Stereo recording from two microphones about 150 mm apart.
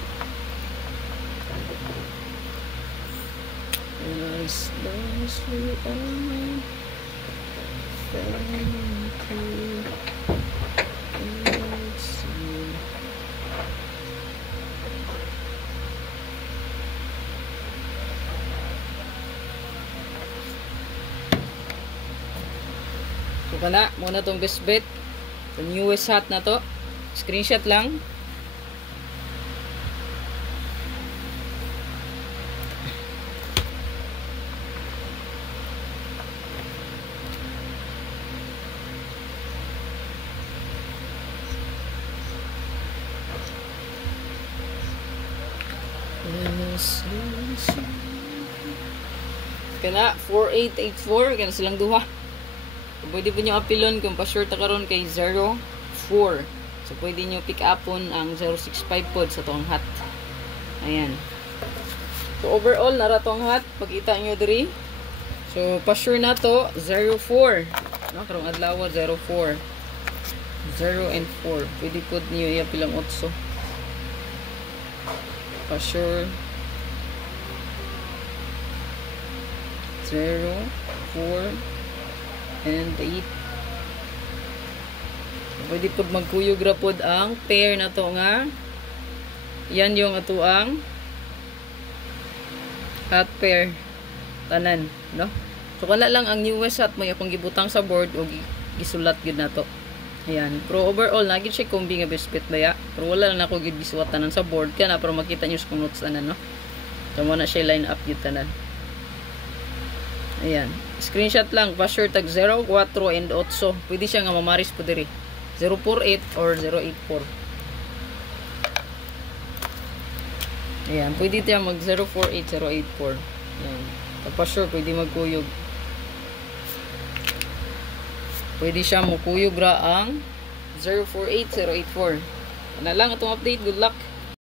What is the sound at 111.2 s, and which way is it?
Speech, 40° right (ahead or behind).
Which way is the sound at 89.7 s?
45° right (ahead or behind).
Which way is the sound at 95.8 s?
50° right (ahead or behind).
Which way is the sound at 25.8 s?
45° right (ahead or behind).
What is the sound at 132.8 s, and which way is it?
Speech, 40° right (ahead or behind).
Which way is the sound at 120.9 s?
65° right (ahead or behind).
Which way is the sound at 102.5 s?
45° right (ahead or behind).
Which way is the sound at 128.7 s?
55° right (ahead or behind).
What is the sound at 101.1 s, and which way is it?
Speech, 45° right (ahead or behind).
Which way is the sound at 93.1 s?
45° right (ahead or behind).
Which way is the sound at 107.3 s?
40° right (ahead or behind).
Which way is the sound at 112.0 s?
40° right (ahead or behind).